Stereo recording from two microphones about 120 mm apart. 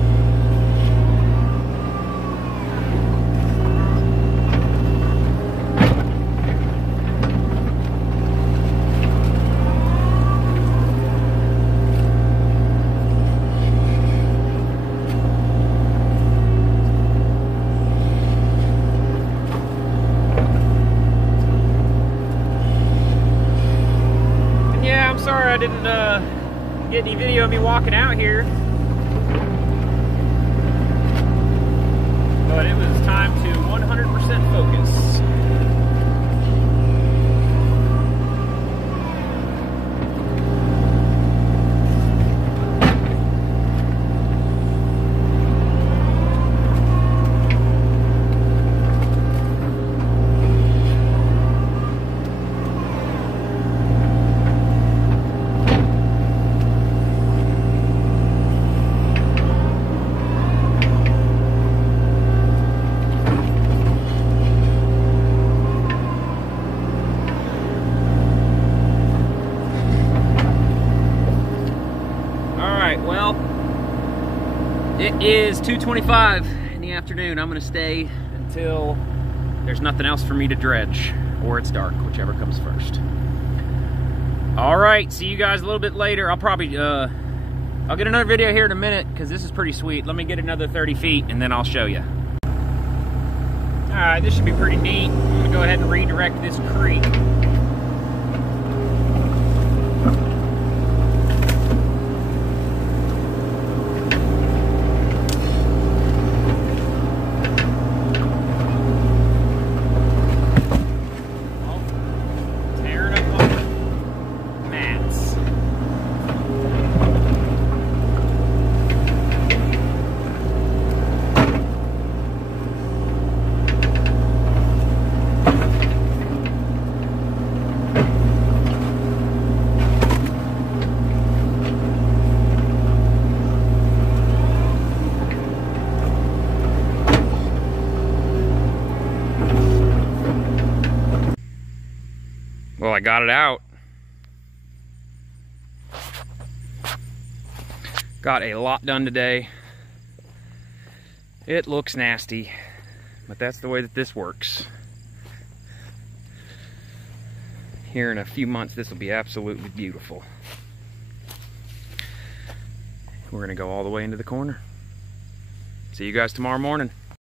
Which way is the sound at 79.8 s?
5° right (ahead or behind).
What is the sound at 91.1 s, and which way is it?
Speech, 10° right (ahead or behind).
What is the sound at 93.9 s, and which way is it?
Speech, 5° left (ahead or behind).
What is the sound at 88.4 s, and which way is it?
Speech, 25° right (ahead or behind).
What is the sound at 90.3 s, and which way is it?
Speech, 10° left (ahead or behind).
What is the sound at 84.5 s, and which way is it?
Speech, 5° right (ahead or behind).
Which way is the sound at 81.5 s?
30° right (ahead or behind).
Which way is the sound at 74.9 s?
Centre (ahead or behind).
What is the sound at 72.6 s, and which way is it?
Vehicle, 5° left (ahead or behind).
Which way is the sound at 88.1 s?
5° right (ahead or behind).